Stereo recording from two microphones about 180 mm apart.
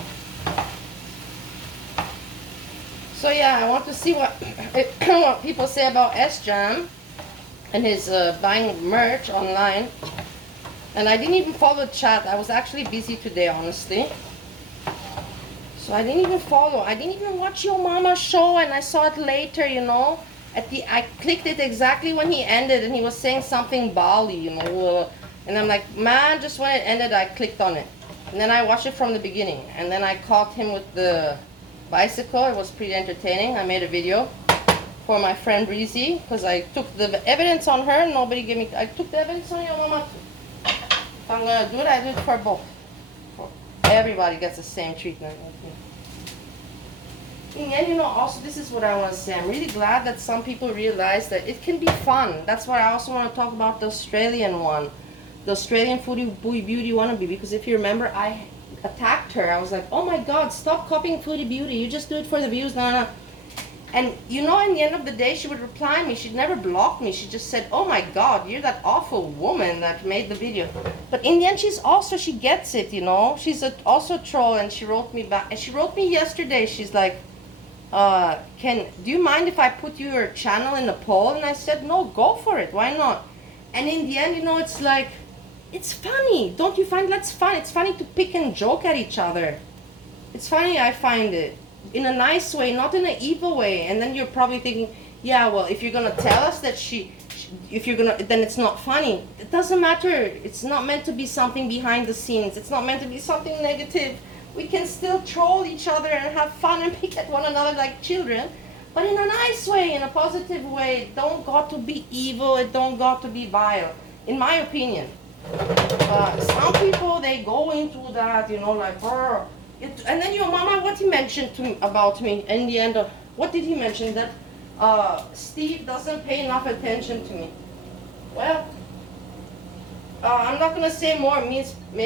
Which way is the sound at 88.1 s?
40° left (ahead or behind).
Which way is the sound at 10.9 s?
50° left (ahead or behind).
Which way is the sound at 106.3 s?
50° left (ahead or behind).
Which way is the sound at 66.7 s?
50° left (ahead or behind).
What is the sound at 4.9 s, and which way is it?
A woman's voice, 55° left (ahead or behind).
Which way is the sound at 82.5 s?
45° left (ahead or behind).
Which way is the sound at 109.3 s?
45° left (ahead or behind).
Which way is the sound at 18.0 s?
55° left (ahead or behind).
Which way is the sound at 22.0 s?
55° left (ahead or behind).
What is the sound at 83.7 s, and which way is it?
A woman's voice, 50° left (ahead or behind).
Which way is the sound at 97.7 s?
40° left (ahead or behind).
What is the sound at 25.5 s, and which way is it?
A woman's voice, 55° left (ahead or behind).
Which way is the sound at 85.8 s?
40° left (ahead or behind).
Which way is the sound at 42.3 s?
55° left (ahead or behind).